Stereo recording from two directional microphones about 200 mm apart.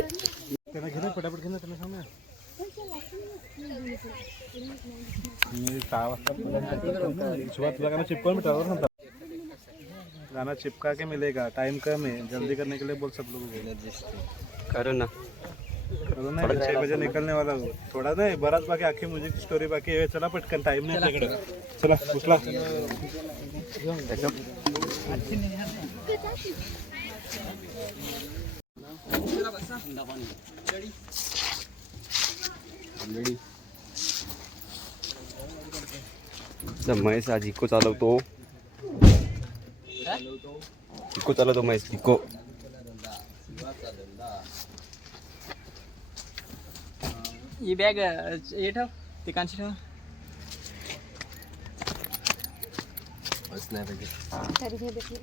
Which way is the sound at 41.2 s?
20° right (ahead or behind).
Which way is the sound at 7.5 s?
40° left (ahead or behind).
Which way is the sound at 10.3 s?
5° right (ahead or behind).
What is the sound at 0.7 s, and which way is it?
Snake, 20° left (ahead or behind).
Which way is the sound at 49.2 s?
15° left (ahead or behind).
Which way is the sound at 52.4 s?
20° right (ahead or behind).